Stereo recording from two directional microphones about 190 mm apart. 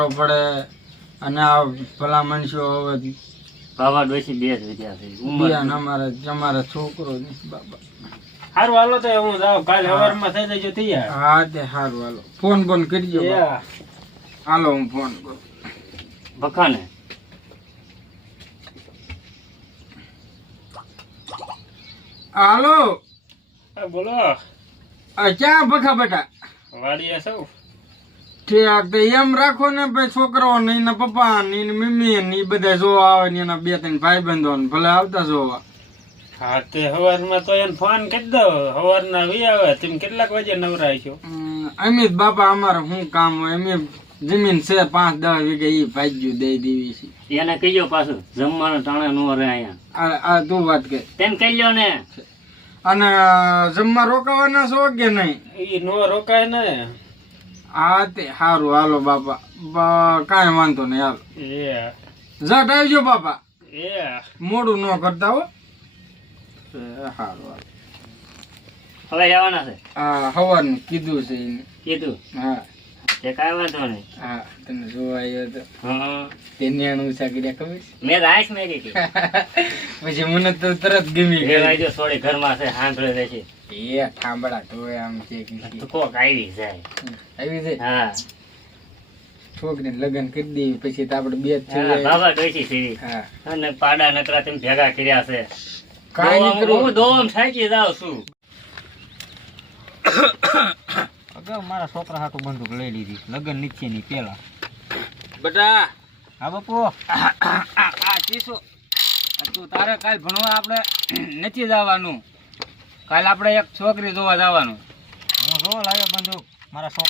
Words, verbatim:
પડે અને આ ભલા મનુષ્યો હવે બાબા ડોસી બે જ વિદ્યા થઈ ઉંમર અમારે તમારા છોકરો નથી બાબા. સારું હાલો તો હું જાઉં કાલે સવારમાં થઈ જજો તૈયાર. હા તે સારું હાલો ફોન ફોન કરજો. હાલો હું ફોન કરું ભખાને. હાલો બોલો. ક્યાં ભખા બેટા? વાડીએ સૌ ઠીક. એમ રાખો ને ભાઈ છોકરાઓ ને એના પપ્પા ને એની મમ્મી ને એ બધા જોવા આવે ને એના બે ત્રણ ભાઈ બંધો ને ભલે આવતા જોવા. હા તે સવારમાં તો એને ફોન કરી દો સવારના વી આવે. તમે કેટલાક વાગે નવરાય છો? અમે બાપા અમારે શું કામ હોય અમે જમીન છે પાંચ દસ વીઘા એ ભાગ્યું દઈ દેવી છે. એને કહીજો પાછું જમવાનું ટાણે નો રહે અહીંયા. આ તું વાત કર તેમ કહી લ્યો ને. અને જમવા રોકાવાના છો કે નહીં? એ નો રોકાય ને. હા તે સારું હાલો બાપા કાંઈ વાંધો નહીં હાલો. એ જટ આવજો બાપા. એ મોડું ન કરતા હો. સારું હવે જવાના છે? હા સવારનું કીધું છે એને. કીધું? હા તે કાંઈ વાંધો નહીં. હા તમે જોવા આવ્યો તો હા તેને એનું સાગી ખબર મેં રાઈસ મેં કીધી પછી મને તો તરત ગમી ગઈ. જો સોળી ઘરમાં છે સાંભળે રહે છે એ ઠાંબડા ધોવે આમ છે કે કોક આવી જાય. આવી જાય? હા છોકરીને લગ્ન કરી દેવી પછી તો આપણે બે જ છે બાબા ડોસી છે. હા અને પાડા નકરા તેમ ભેગા કર્યા છે. કાંઈ નહીં હું દોમ થાકી જાઉં છું. અગાઉ મારા છોકરા હાટું બંદૂક લઈ લીધી લગ્ન નીચે ની પેલા. બેટા. હા બાપુ. આ ચીસો તું તારે કાલ ભણવા આપણે નથી જવાનું. કાલ આપણે એક છોકરી જોવા જવાનું. હું જોવા લાવ્યો બંદૂક મારા છોકરા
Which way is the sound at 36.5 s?
35° left (ahead or behind).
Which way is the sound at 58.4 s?
10° right (ahead or behind).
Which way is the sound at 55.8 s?
35° left (ahead or behind).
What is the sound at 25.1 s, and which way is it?
Speech, 10° right (ahead or behind).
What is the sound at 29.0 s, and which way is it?
Speech, 5° right (ahead or behind).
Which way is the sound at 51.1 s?
5° left (ahead or behind).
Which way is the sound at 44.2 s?
10° right (ahead or behind).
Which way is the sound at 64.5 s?
15° right (ahead or behind).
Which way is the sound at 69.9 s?
5° right (ahead or behind).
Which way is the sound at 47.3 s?
Centre (ahead or behind).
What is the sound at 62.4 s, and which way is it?
Speech, 10° right (ahead or behind).